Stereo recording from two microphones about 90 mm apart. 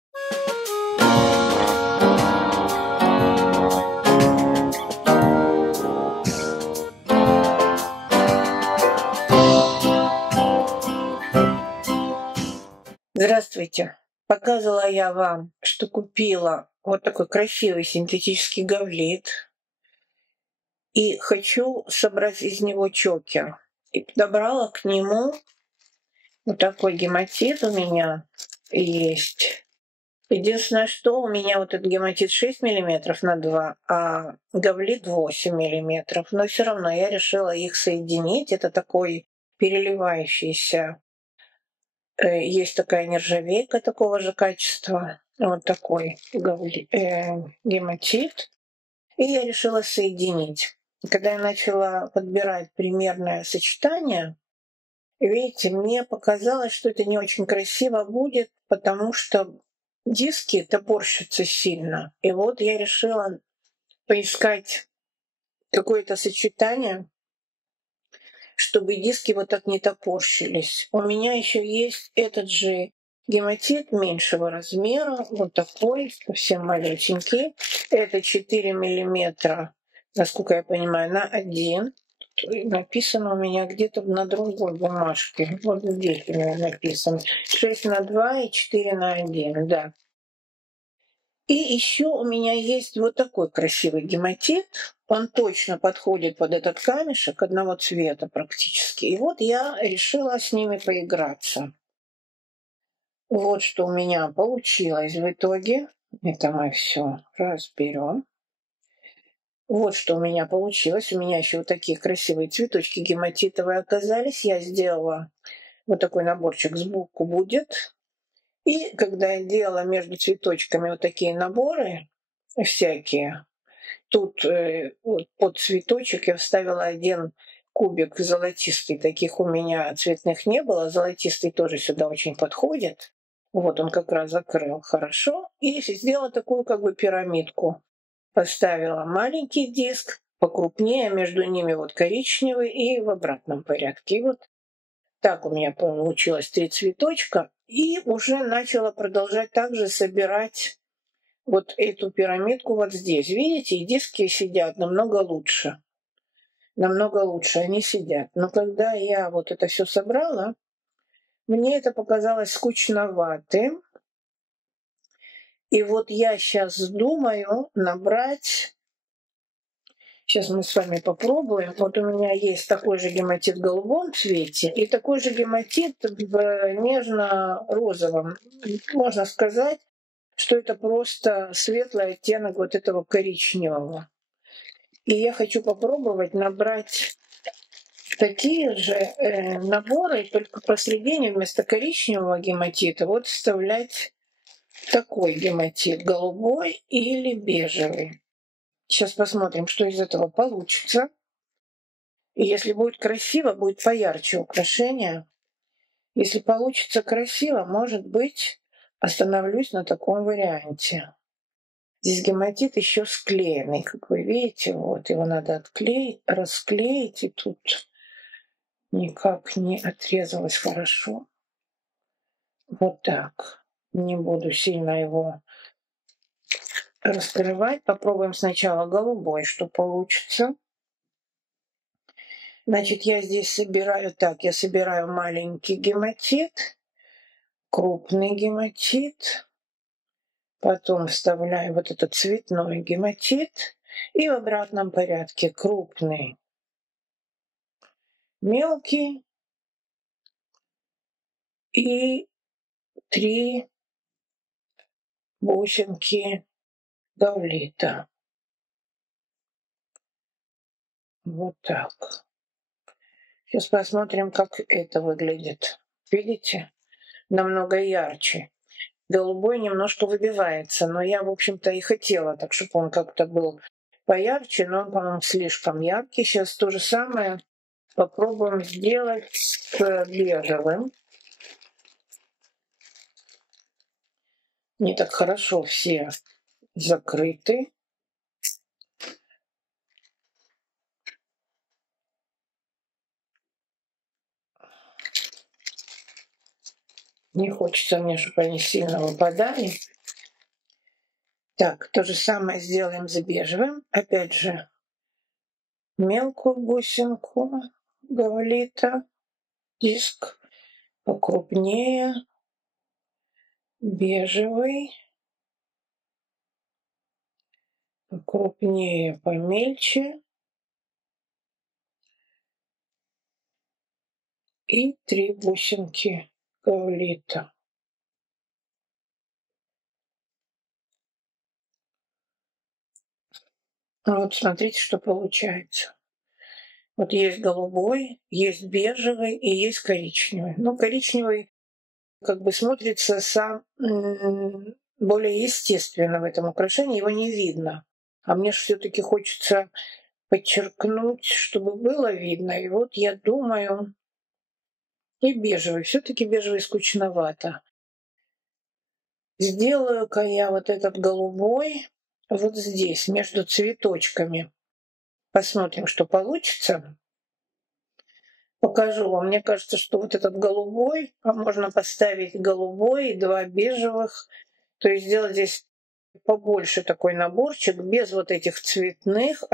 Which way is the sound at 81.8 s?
90° right.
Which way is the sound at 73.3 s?
40° right (ahead or behind).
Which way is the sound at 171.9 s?
45° right (ahead or behind).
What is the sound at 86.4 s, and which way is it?
Speech, 25° right (ahead or behind).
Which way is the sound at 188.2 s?
40° right (ahead or behind).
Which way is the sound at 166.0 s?
35° right (ahead or behind).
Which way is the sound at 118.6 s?
30° right (ahead or behind).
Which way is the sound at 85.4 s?
5° left (ahead or behind).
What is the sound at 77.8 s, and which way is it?
Speech, 35° right (ahead or behind).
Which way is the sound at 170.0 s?
90° right.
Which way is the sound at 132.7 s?
30° right (ahead or behind).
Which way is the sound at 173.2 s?
40° right (ahead or behind).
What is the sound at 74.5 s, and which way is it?
Speech, 60° right (ahead or behind).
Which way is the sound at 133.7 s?
25° right (ahead or behind).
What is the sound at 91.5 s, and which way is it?
Speech, 60° right (ahead or behind).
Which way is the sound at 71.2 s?
80° right.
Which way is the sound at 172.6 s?
25° right (ahead or behind).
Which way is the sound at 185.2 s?
50° right (ahead or behind).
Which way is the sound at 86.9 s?
45° right (ahead or behind).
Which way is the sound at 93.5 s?
30° right (ahead or behind).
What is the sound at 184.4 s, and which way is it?
Clicking, 45° right (ahead or behind).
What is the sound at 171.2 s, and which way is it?
Speech, 5° right (ahead or behind).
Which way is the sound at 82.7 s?
85° right.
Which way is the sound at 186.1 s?
40° right (ahead or behind).